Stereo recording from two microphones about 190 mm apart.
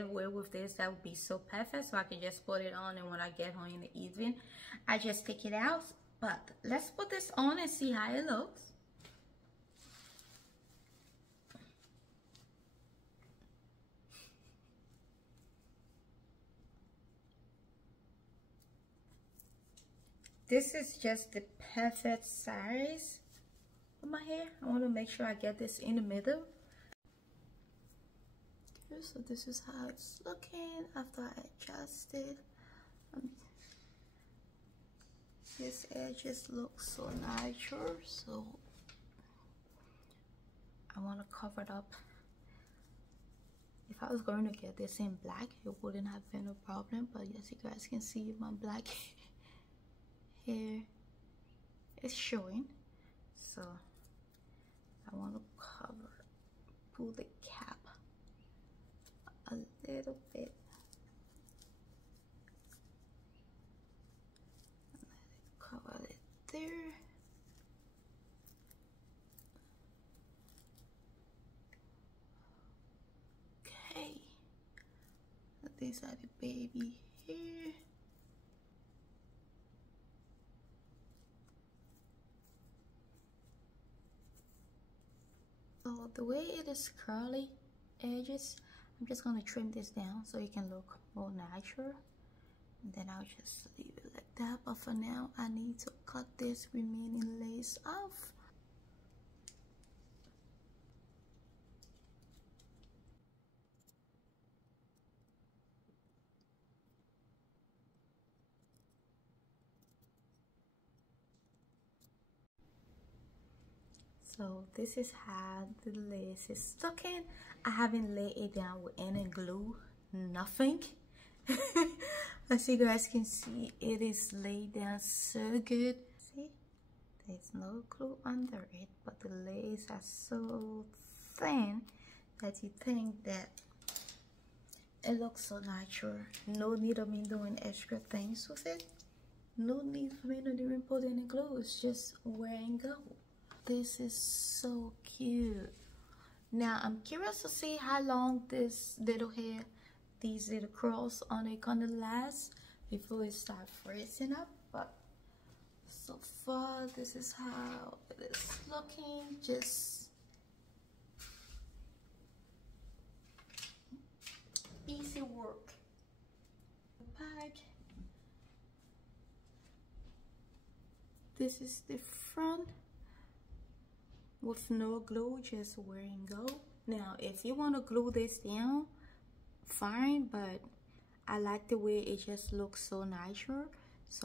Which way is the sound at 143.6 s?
20° left (ahead or behind).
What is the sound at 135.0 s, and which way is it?
A woman's voice, 20° left (ahead or behind).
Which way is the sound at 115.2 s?
10° left (ahead or behind).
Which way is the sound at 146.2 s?
Centre (ahead or behind).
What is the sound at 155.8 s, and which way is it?
Music, 20° left (ahead or behind).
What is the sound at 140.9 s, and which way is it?
Speech, 15° left (ahead or behind).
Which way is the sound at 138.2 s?
Centre (ahead or behind).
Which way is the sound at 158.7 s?
20° left (ahead or behind).